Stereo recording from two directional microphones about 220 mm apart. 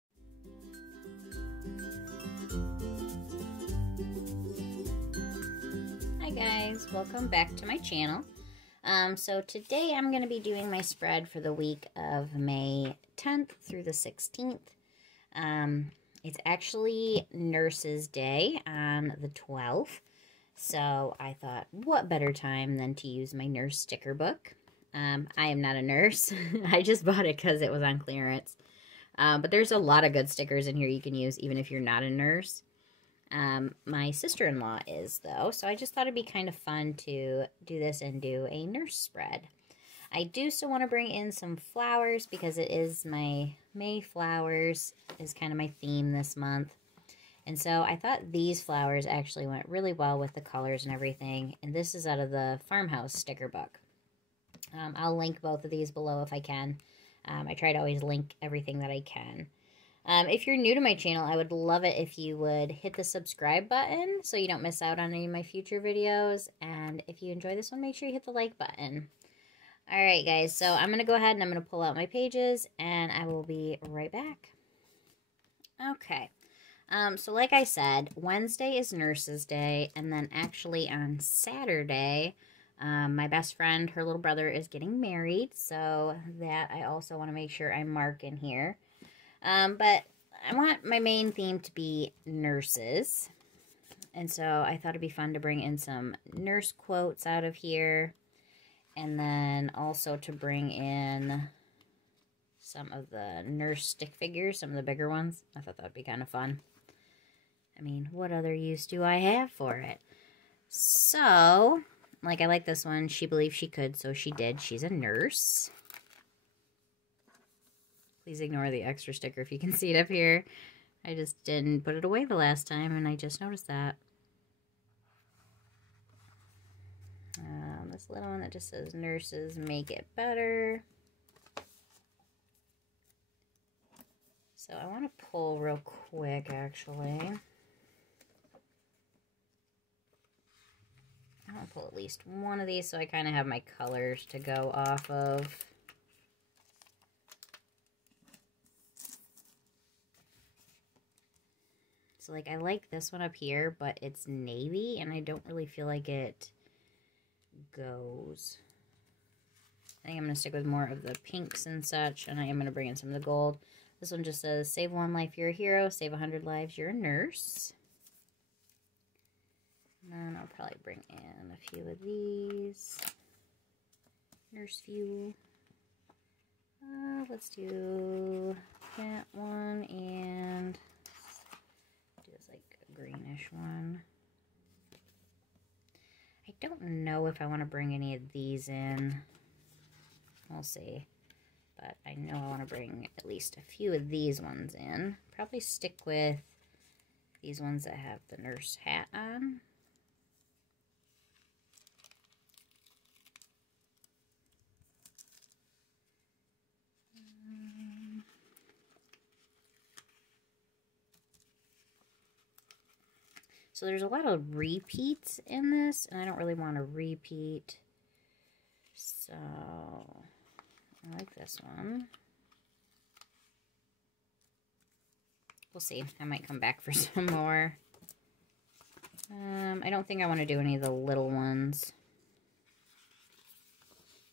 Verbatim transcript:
Hi guys, welcome back to my channel. Um, so today I'm going to be doing my spread for the week of May tenth through the sixteenth. Um, it's actually Nurses Day on the twelfth. So I thought, what better time than to use my nurse sticker book. Um, I am not a nurse. I just bought it because it was on clearance. Um, but there's a lot of good stickers in here you can use even if you're not a nurse. Um, my sister-in-law is, though, so I just thought it'd be kind of fun to do this and do a nurse spread. I do still want to bring in some flowers because it is my May flowers is kind of my theme this month. And so I thought these flowers actually went really well with the colors and everything. And this is out of the Farmhouse sticker book. Um, I'll link both of these below if I can. Um, I try to always link everything that I can. Um, if you're new to my channel, I would love it if you would hit the subscribe button so you don't miss out on any of my future videos. And if you enjoy this one, make sure you hit the like button. Alright guys, so I'm going to go ahead and I'm going to pull out my pages and I will be right back. Okay. Um, so like I said, Wednesday is Nurses Day, and then actually on Saturday, um, my best friend, her little brother is getting married, so that I also want to make sure I mark in here. Um, but I want my main theme to be nurses, and so I thought it'd be fun to bring in some nurse quotes out of here, and then also to bring in some of the nurse stick figures, some of the bigger ones. I thought that would be kind of fun. I mean, what other use do I have for it? So, like, I like this one. She believed she could, so she did. She's a nurse. Please ignore the extra sticker if you can see it up here. I just didn't put it away the last time, and I just noticed that. Um, this little one that just says, nurses make it better. So I want to pull real quick, actually. I want to pull at least one of these so I kind of have my colors to go off of. So, like, I like this one up here, but it's navy, and I don't really feel like it goes. I think I'm going to stick with more of the pinks and such, and I am going to bring in some of the gold. This one just says, save one life, you're a hero. Save a hundred lives, you're a nurse. And then I'll probably bring in a few of these. Nurse fuel. Uh, let's do that one and do this like a greenish one. I don't know if I want to bring any of these in. We'll see. But I know I want to bring at least a few of these ones in. Probably stick with these ones that have the nurse hat on. Um, so there's a lot of repeats in this, and I don't really want to repeat. So I like this one. We'll see. I might come back for some more. Um, I don't think I want to do any of the little ones.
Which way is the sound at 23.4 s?
25° left (ahead or behind).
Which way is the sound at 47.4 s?
25° left (ahead or behind).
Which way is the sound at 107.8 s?
35° left (ahead or behind).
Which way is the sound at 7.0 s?
25° left (ahead or behind).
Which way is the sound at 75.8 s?
30° left (ahead or behind).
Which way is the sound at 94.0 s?
35° left (ahead or behind).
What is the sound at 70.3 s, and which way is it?
Speech, 30° left (ahead or behind).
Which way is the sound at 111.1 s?
40° left (ahead or behind).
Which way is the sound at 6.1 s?
25° left (ahead or behind).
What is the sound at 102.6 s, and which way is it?
Speech, 30° left (ahead or behind).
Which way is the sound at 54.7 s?
25° left (ahead or behind).